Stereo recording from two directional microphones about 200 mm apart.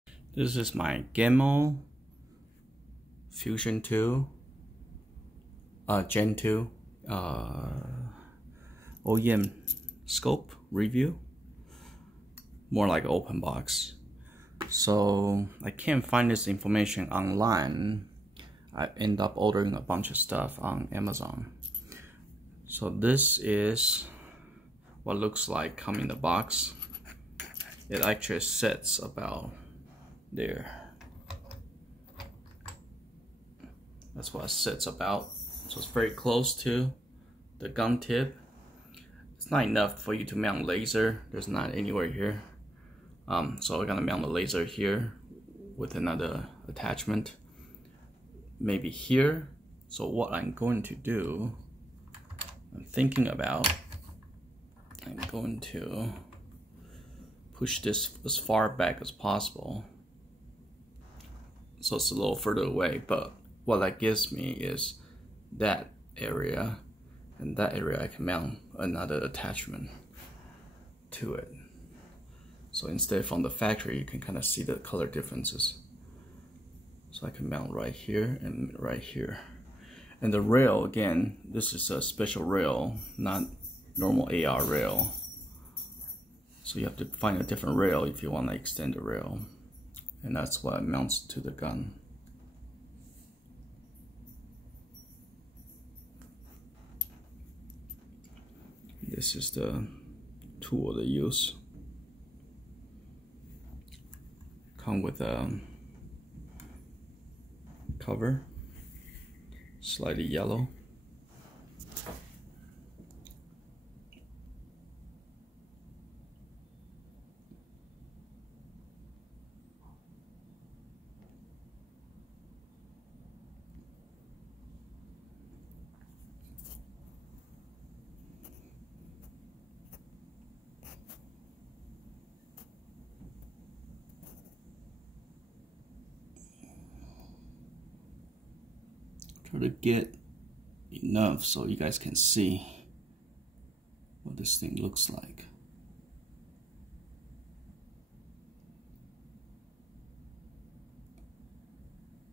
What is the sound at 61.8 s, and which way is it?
Speech, centre (ahead or behind).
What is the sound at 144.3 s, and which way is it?
Speech, 35° right (ahead or behind).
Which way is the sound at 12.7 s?
Centre (ahead or behind).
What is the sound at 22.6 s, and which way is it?
Speech, 10° right (ahead or behind).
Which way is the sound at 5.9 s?
10° left (ahead or behind).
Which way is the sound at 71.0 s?
10° left (ahead or behind).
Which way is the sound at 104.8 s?
Centre (ahead or behind).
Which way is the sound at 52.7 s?
10° right (ahead or behind).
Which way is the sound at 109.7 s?
Centre (ahead or behind).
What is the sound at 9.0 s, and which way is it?
Speech, 10° right (ahead or behind).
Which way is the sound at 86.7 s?
5° left (ahead or behind).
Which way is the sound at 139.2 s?
35° right (ahead or behind).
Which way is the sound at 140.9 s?
35° right (ahead or behind).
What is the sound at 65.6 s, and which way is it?
Speech, 5° left (ahead or behind).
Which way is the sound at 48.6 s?
5° left (ahead or behind).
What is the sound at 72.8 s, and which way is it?
Speech, 5° left (ahead or behind).